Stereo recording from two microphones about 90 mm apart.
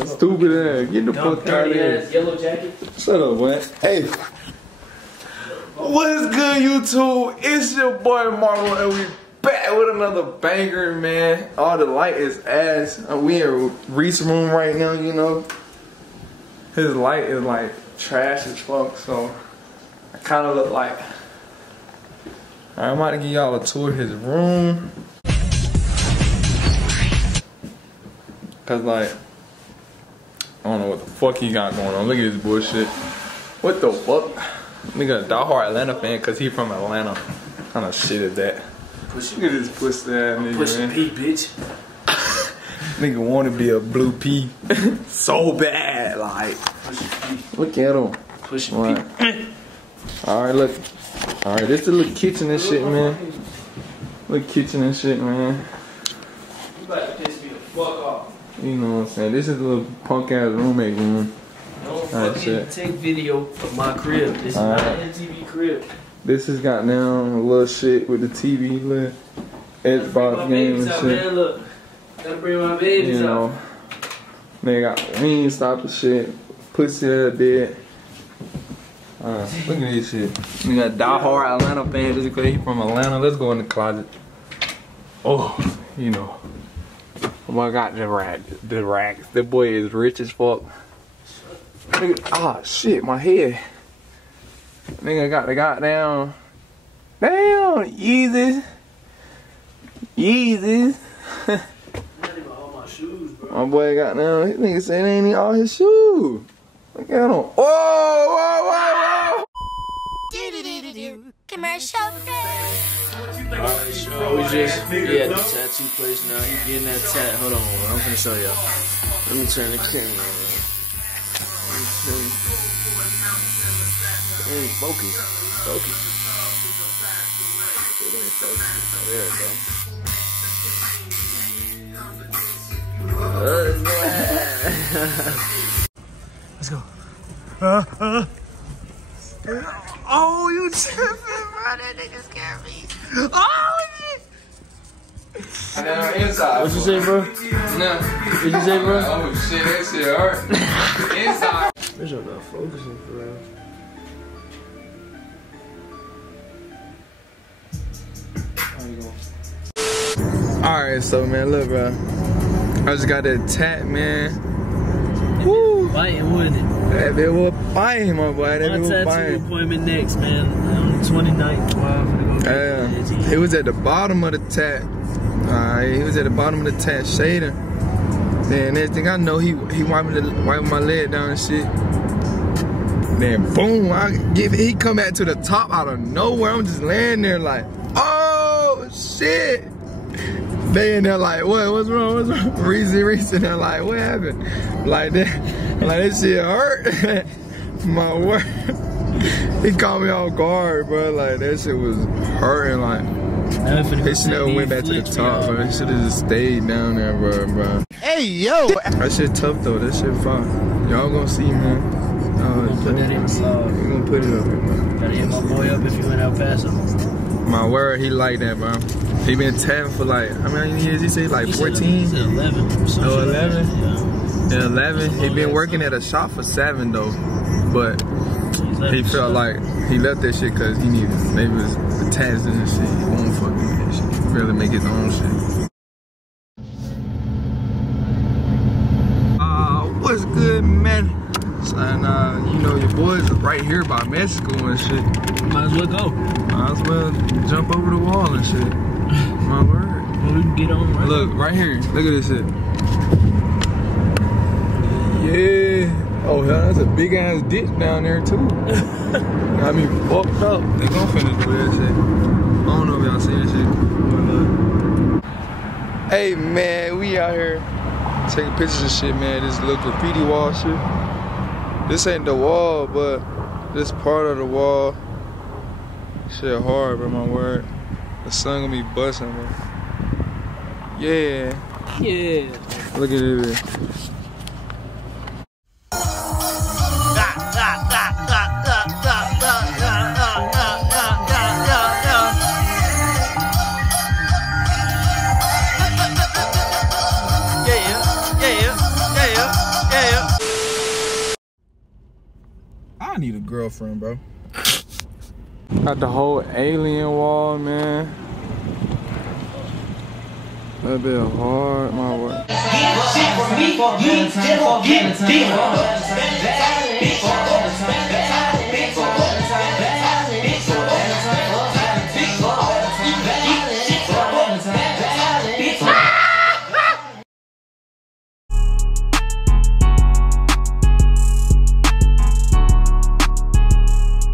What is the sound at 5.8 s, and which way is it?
A man's voice, 5° right (ahead or behind).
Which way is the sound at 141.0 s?
35° right (ahead or behind).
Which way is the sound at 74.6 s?
30° right (ahead or behind).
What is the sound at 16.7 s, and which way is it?
A man's voice, 20° right (ahead or behind).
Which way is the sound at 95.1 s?
20° right (ahead or behind).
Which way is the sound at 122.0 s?
Centre (ahead or behind).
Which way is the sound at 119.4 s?
45° right (ahead or behind).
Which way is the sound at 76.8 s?
20° right (ahead or behind).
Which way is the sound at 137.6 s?
30° right (ahead or behind).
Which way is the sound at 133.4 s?
20° right (ahead or behind).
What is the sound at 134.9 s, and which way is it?
Speech, 10° right (ahead or behind).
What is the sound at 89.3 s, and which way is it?
Speech, 10° right (ahead or behind).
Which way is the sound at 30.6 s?
10° right (ahead or behind).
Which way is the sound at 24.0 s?
10° right (ahead or behind).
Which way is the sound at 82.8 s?
25° right (ahead or behind).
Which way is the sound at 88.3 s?
35° right (ahead or behind).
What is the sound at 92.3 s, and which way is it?
Speech, 35° right (ahead or behind).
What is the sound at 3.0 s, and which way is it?
Speech, 70° right (ahead or behind).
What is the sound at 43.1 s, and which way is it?
Speech, 5° right (ahead or behind).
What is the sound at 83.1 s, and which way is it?
Speech, 5° right (ahead or behind).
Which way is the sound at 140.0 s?
50° right (ahead or behind).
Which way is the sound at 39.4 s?
5° right (ahead or behind).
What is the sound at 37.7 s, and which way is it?
Speech, 20° right (ahead or behind).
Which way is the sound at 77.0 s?
30° right (ahead or behind).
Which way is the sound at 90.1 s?
35° right (ahead or behind).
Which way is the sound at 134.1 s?
15° right (ahead or behind).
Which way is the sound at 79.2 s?
15° right (ahead or behind).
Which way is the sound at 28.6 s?
10° right (ahead or behind).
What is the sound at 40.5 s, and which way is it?
Speech, 25° right (ahead or behind).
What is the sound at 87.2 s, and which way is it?
Speech, 15° right (ahead or behind).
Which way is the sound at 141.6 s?
20° right (ahead or behind).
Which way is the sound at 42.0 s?
15° right (ahead or behind).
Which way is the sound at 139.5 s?
30° right (ahead or behind).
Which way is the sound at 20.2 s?
Centre (ahead or behind).